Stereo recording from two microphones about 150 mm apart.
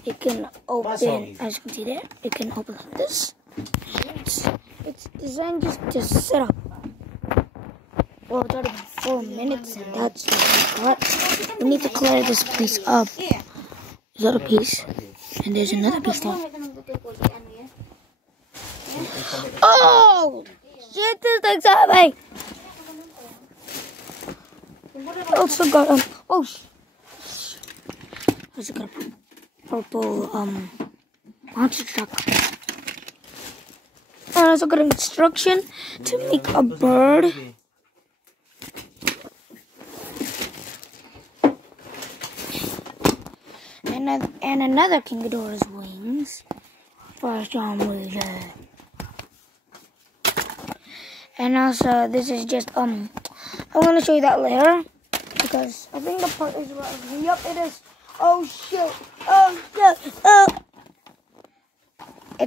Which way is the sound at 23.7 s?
90° left.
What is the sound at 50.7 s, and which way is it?
Speech, centre (ahead or behind).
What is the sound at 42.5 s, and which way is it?
Shuffling cards, centre (ahead or behind).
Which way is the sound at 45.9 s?
15° right (ahead or behind).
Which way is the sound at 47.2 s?
10° right (ahead or behind).